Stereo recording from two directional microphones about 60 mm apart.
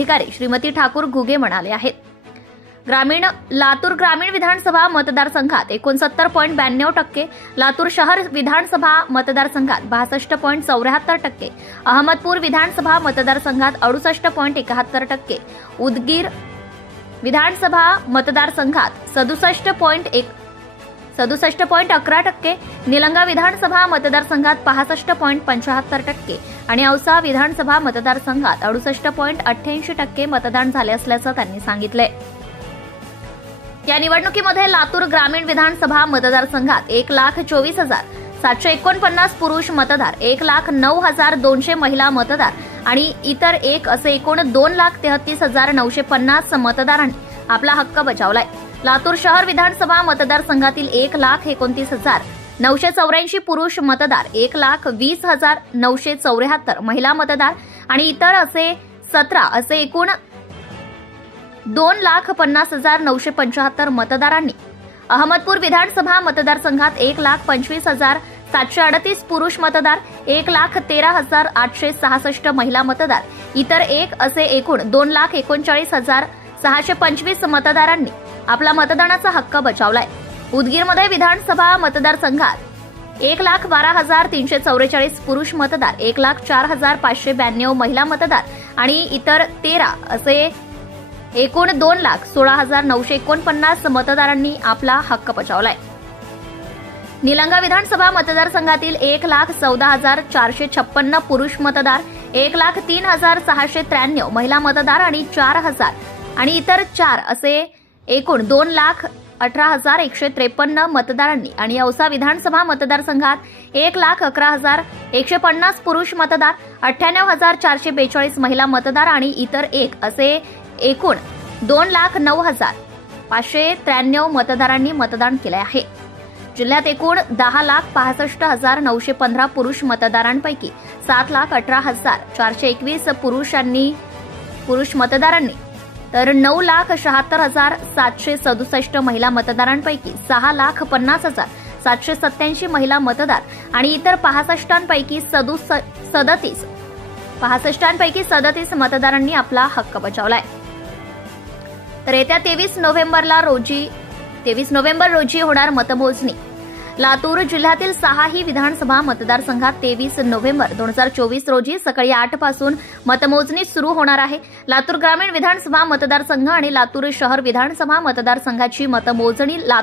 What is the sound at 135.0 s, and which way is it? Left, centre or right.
A woman's voice, left.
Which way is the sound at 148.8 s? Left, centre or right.
Left.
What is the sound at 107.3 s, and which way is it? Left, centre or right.
A woman's voice, left.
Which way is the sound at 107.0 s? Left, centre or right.
Left.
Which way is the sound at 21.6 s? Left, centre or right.
Left.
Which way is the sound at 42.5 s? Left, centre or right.
Left.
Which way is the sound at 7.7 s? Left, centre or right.
Left.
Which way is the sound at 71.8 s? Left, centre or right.
Left.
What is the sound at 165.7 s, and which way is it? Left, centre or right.
A woman's voice, left.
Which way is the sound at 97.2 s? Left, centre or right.
Left.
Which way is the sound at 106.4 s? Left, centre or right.
Left.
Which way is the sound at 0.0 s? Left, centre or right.
Left.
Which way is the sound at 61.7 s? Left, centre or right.
Left.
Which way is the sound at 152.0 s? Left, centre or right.
Left.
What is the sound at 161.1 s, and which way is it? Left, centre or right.
A woman's voice, left.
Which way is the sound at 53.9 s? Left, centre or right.
Left.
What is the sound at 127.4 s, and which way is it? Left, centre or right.
A woman's voice, left.